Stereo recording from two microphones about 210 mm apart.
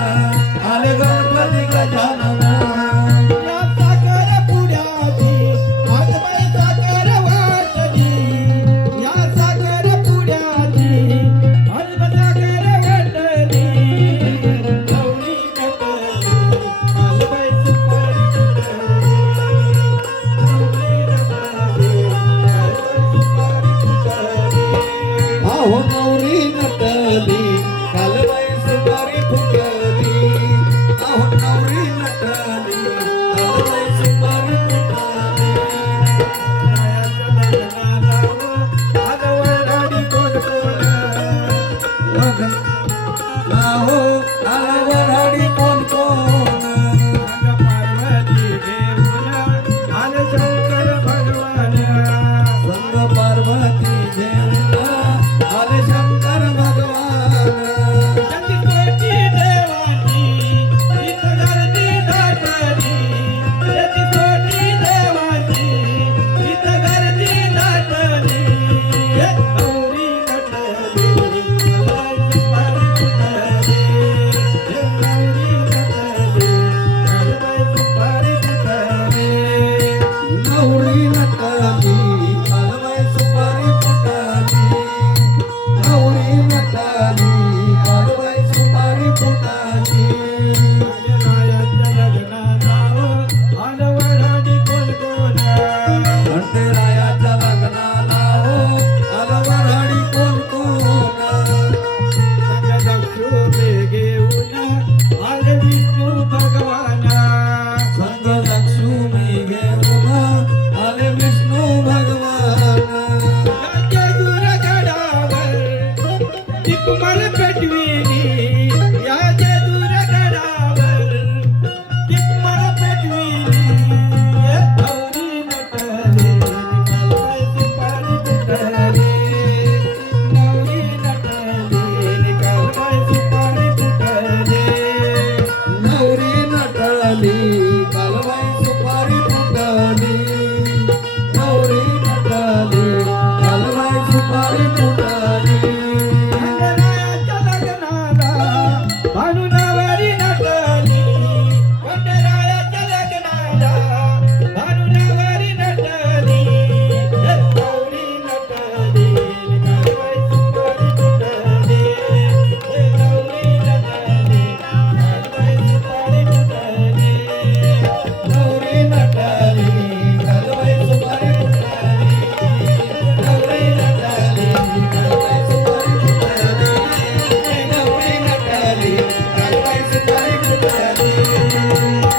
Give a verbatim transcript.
आले गणपती गजानन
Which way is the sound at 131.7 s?
45° right (ahead or behind).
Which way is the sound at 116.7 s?
50° left (ahead or behind).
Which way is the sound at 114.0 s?
55° left (ahead or behind).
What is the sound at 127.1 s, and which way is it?
Music, 30° right (ahead or behind).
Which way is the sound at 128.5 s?
45° right (ahead or behind).